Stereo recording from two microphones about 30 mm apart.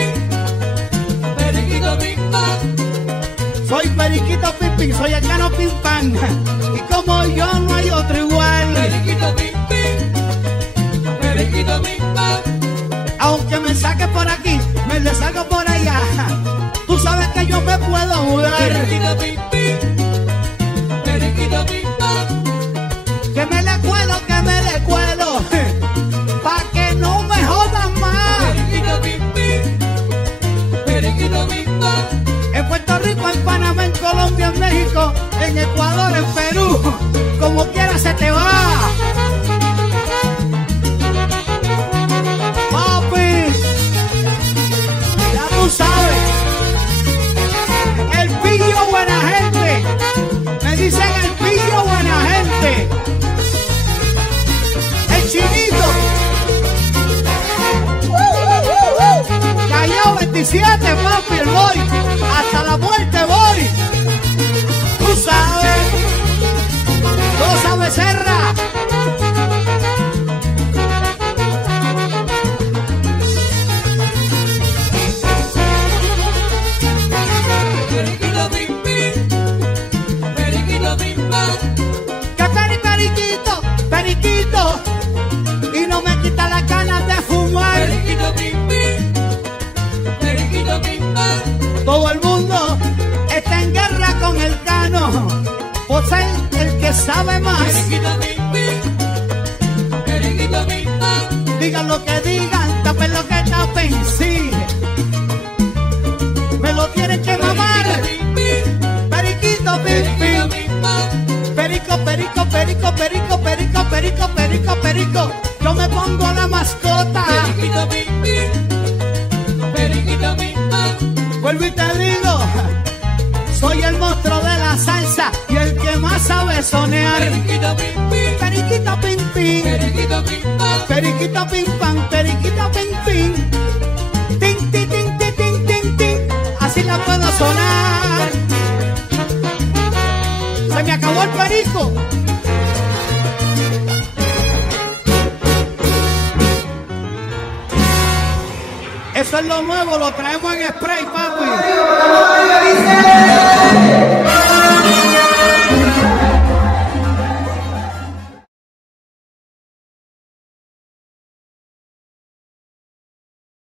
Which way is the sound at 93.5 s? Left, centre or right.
Left.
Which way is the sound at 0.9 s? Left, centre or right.
Left.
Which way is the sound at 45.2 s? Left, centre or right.
Left.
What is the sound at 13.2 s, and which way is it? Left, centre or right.
Music, left.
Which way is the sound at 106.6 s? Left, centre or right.
Left.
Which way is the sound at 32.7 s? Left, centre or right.
Left.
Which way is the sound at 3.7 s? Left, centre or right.
Left.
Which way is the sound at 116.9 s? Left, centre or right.
Left.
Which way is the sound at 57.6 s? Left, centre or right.
Left.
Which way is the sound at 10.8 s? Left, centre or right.
Left.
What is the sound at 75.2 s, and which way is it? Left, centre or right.
Music, left.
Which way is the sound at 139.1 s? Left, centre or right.
Left.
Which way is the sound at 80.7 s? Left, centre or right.
Left.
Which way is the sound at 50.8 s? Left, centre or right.
Left.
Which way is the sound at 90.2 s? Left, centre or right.
Left.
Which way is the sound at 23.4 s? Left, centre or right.
Left.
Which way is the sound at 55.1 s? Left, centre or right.
Left.